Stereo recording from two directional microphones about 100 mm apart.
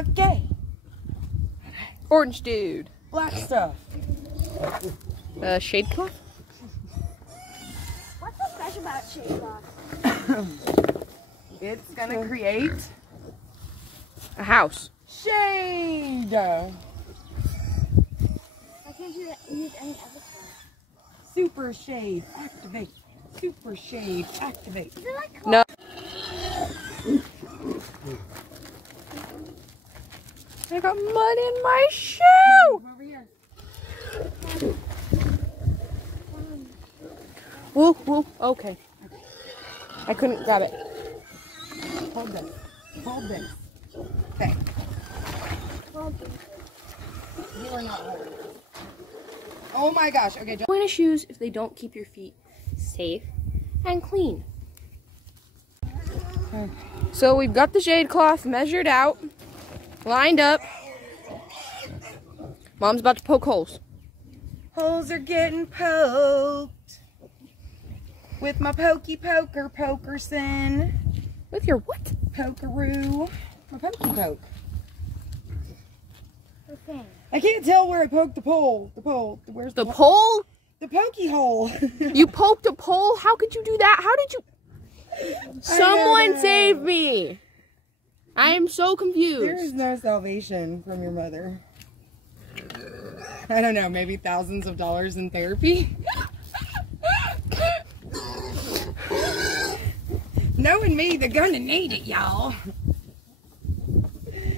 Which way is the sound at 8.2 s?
15° left (ahead or behind).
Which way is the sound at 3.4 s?
70° right (ahead or behind).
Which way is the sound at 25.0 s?
Centre (ahead or behind).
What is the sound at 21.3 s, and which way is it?
Speech, 70° right (ahead or behind).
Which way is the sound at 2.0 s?
Centre (ahead or behind).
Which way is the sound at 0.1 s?
50° right (ahead or behind).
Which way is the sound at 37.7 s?
30° right (ahead or behind).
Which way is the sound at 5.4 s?
10° left (ahead or behind).